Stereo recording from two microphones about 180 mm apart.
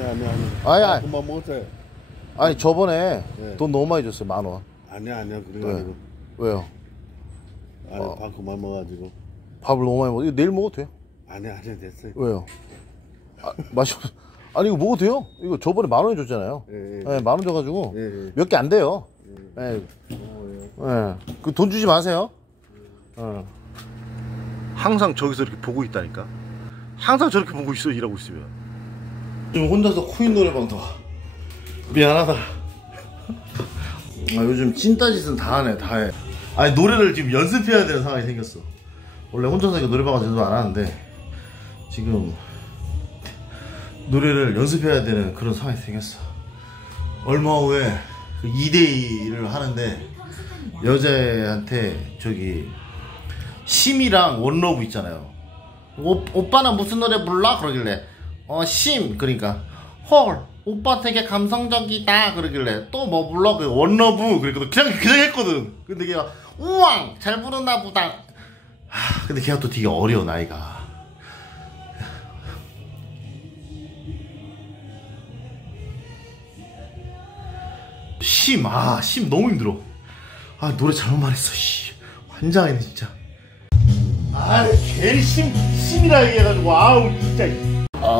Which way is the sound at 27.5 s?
20° right (ahead or behind).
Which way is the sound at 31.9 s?
5° left (ahead or behind).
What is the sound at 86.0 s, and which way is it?
Speech, centre (ahead or behind).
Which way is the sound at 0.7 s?
25° left (ahead or behind).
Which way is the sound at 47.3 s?
15° left (ahead or behind).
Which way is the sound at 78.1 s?
10° left (ahead or behind).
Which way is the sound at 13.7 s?
30° left (ahead or behind).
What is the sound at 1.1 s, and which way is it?
A man's voice, 40° left (ahead or behind).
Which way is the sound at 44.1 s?
15° left (ahead or behind).